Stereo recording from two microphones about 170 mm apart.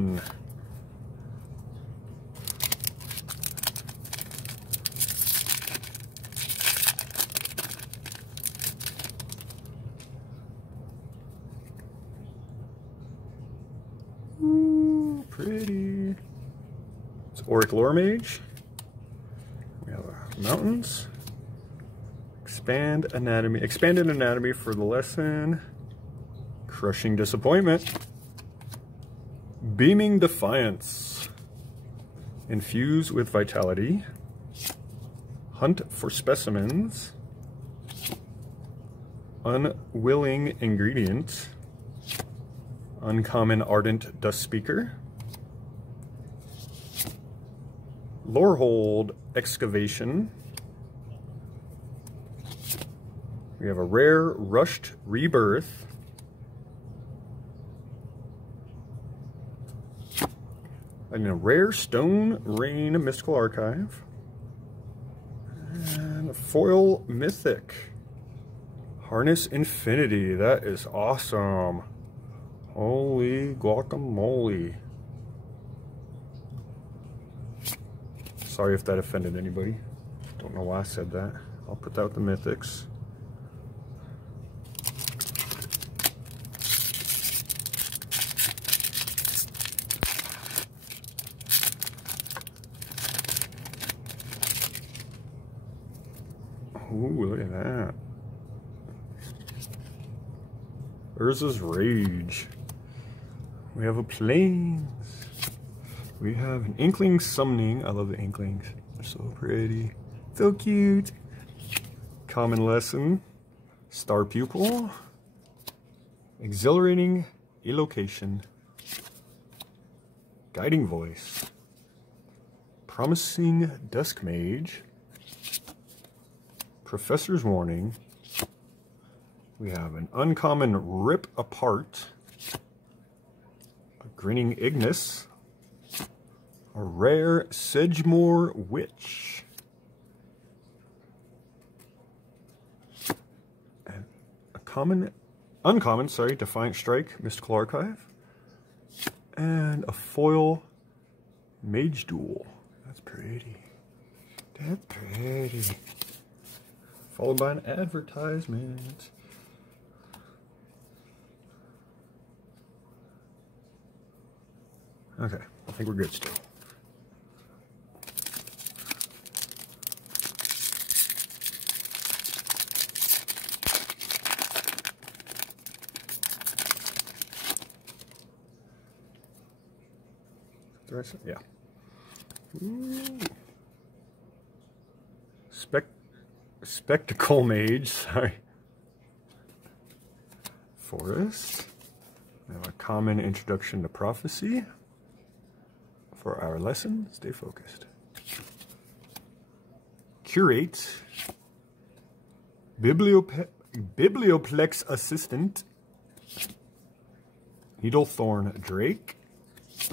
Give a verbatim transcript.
Ooh, pretty. It's Auric Lore Mage. We have uh, mountains. Expand anatomy. Expanded anatomy for the lesson. Crushing disappointment. Beaming defiance. Infuse with vitality. Hunt for specimens. Unwilling ingredient. Uncommon ardent dust speaker. Lorehold excavation. We have a rare rushed rebirth. And a rare Stone Rain Mystical Archive. And a foil mythic. Harness Infinity. That is awesome. Holy guacamole. Sorry if that offended anybody. Don't know why I said that. I'll put that with the mythics. Ooh, look at that. Urza's Rage. We have a Plains. We have an Inkling Summoning. I love the Inklings. They're so pretty. So cute. Common Lesson. Star Pupil. Exhilarating Elocation. Guiding Voice. Promising Dusk Mage. Professor's Warning. We have an uncommon Rip Apart. A Grinning Ignis. A rare Sedgemoor Witch. And a common, uncommon, sorry, Defiant Strike, Mystical Archive. And a foil Mage Duel. That's pretty. That's pretty. Followed by an advertisement. Okay, I think we're good still. Yeah. Ooh. Spec Spectacle Mage, sorry. Forest. We have a common Introduction to Prophecy. For our lesson, stay focused. Curate. Bibliope Biblioplex Assistant. Needlethorn Drake.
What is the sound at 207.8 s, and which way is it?
Speech, 20° left (ahead or behind).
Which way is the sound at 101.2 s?
20° left (ahead or behind).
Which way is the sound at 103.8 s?
10° left (ahead or behind).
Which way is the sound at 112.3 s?
15° left (ahead or behind).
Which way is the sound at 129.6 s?
20° left (ahead or behind).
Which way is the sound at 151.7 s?
15° left (ahead or behind).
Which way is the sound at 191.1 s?
20° left (ahead or behind).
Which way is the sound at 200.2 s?
25° left (ahead or behind).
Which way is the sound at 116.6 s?
25° left (ahead or behind).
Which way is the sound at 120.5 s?
25° left (ahead or behind).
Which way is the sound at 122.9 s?
20° left (ahead or behind).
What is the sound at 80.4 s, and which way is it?
Speech, 25° left (ahead or behind).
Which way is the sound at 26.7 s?
15° left (ahead or behind).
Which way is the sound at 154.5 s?
25° left (ahead or behind).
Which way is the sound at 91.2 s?
10° left (ahead or behind).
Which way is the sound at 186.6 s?
10° left (ahead or behind).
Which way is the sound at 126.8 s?
25° left (ahead or behind).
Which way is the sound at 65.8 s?
15° left (ahead or behind).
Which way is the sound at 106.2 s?
15° left (ahead or behind).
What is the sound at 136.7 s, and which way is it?
Speech, 20° left (ahead or behind).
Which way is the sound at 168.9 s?
20° left (ahead or behind).